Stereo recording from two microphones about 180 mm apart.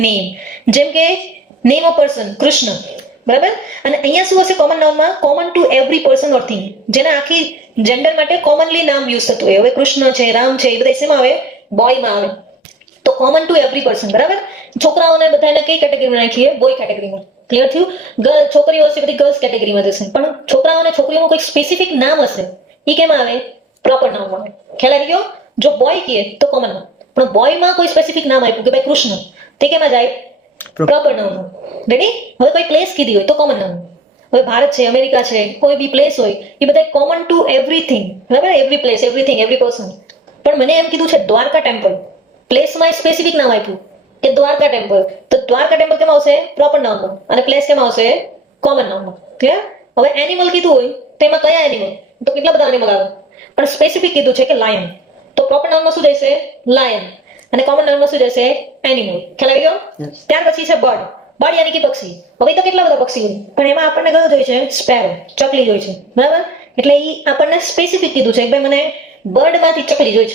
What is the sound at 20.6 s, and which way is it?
A woman's voice, 40° right (ahead or behind).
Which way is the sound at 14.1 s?
55° right (ahead or behind).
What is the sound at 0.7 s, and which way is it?
A woman's voice, 45° right (ahead or behind).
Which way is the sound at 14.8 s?
40° right (ahead or behind).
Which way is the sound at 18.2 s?
35° right (ahead or behind).